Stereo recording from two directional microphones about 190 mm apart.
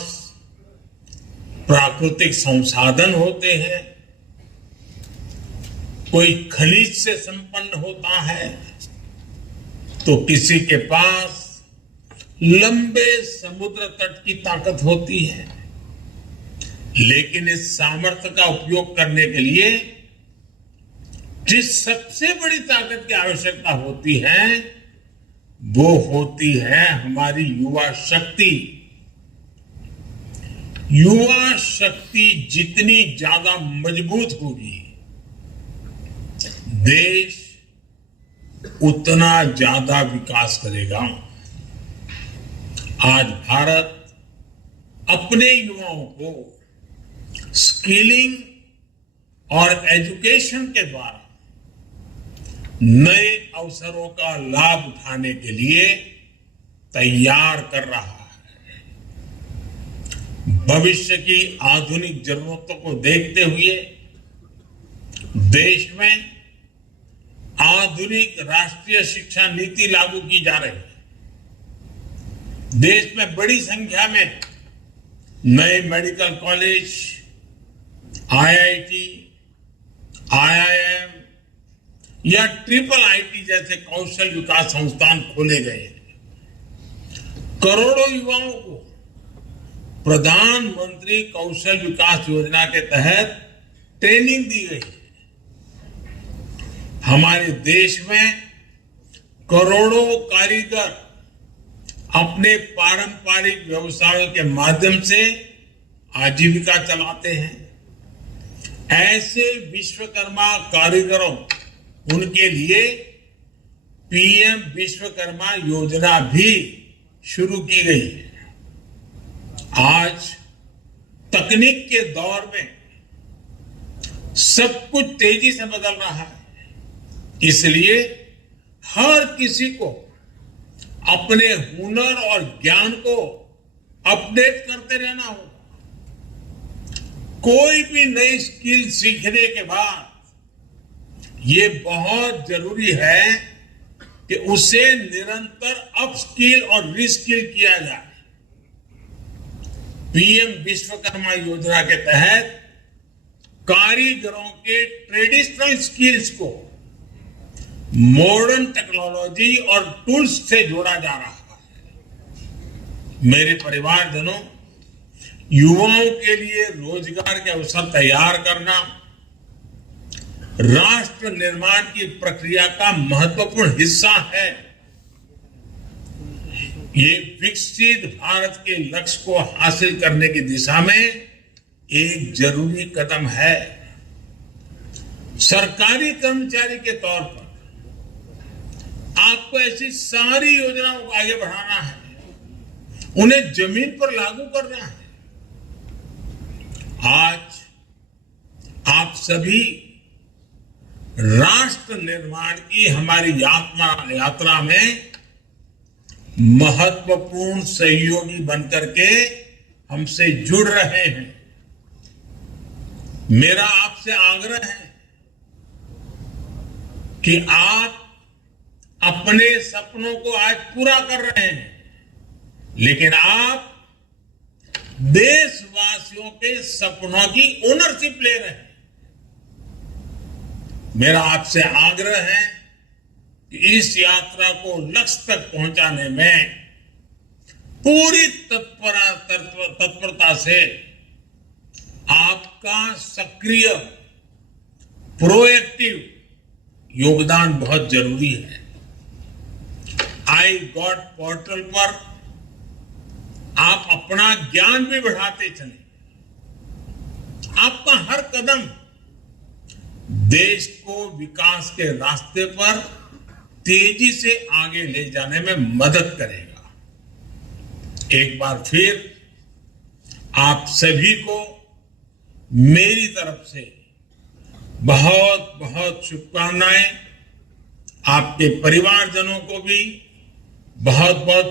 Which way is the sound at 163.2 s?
55° right (ahead or behind).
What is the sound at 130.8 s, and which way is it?
A man's voice, 55° right (ahead or behind).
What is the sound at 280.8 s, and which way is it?
A man's voice, 55° right (ahead or behind).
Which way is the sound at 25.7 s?
50° right (ahead or behind).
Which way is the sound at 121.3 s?
50° right (ahead or behind).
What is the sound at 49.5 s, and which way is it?
A man's voice, 55° right (ahead or behind).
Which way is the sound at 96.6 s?
50° right (ahead or behind).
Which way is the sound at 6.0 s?
50° right (ahead or behind).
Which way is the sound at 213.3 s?
55° right (ahead or behind).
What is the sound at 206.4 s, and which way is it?
A man's voice, 55° right (ahead or behind).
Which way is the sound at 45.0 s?
55° right (ahead or behind).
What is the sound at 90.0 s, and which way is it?
A man's voice, 50° right (ahead or behind).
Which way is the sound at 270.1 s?
50° right (ahead or behind).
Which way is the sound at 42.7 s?
50° right (ahead or behind).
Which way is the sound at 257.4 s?
50° right (ahead or behind).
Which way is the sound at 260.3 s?
50° right (ahead or behind).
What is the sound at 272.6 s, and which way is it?
A man's voice, 50° right (ahead or behind).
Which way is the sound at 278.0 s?
55° right (ahead or behind).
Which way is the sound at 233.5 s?
55° right (ahead or behind).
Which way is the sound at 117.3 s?
50° right (ahead or behind).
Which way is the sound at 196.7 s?
50° right (ahead or behind).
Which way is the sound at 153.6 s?
55° right (ahead or behind).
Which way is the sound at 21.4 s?
50° right (ahead or behind).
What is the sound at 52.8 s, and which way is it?
A man's voice, 55° right (ahead or behind).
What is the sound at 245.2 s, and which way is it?
A man's voice, 50° right (ahead or behind).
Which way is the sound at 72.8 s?
50° right (ahead or behind).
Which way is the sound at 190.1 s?
55° right (ahead or behind).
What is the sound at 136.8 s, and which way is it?
A man's voice, 50° right (ahead or behind).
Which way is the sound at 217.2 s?
50° right (ahead or behind).